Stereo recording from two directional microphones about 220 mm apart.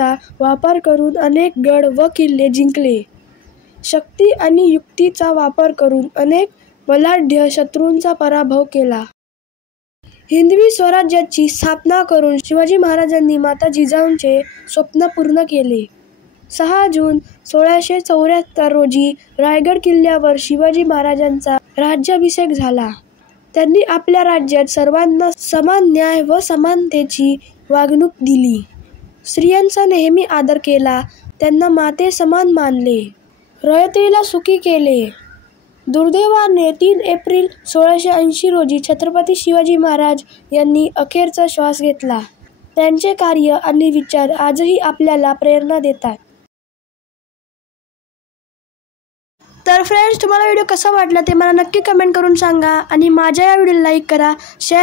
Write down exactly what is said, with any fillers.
वापर करून अनेक गड व किल्ले जिंकले. शक्ती आणि युक्तीचा वापर करून अनेक बलाढ्य शत्रूंचा पराभव केला. हिंदवी स्वराज्याची स्थापना करून शिवाजी महाराजांनी माता जिजाऊंचे स्वप्न पूर्ण केले. सहा जून सोळाशे चौऱ्याहत्तर रोजी रायगड किल्ल्यावर शिवाजी महाराजांचा राज्याभिषेक झाला. त्यांनी आपल्या राज्यात सर्वांना समान न्याय व समानतेची वागणूक दिली. स्त्रियांचा नेहमी आदर केला. त्यांना माते समान मानले. रयतेला सुखी केले. दुर्दैवाने तीन एप्रिल सोळाशे ऐंशी रोजी छत्रपती शिवाजी महाराज यांनी अखेरचा श्वास घेतला. त्यांचे कार्य आणि विचार आजही आपल्याला प्रेरणा देतात. तर फ्रेंड्स, तुम्हाला व्हिडिओ कसा वाटला ते मला नक्की कमेंट करून सांगा आणि माझ्या या व्हिडिओला लाईक करा, शेअर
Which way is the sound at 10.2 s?
35° left (ahead or behind).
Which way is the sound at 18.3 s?
35° left (ahead or behind).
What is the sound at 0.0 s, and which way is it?
Speech, 35° left (ahead or behind).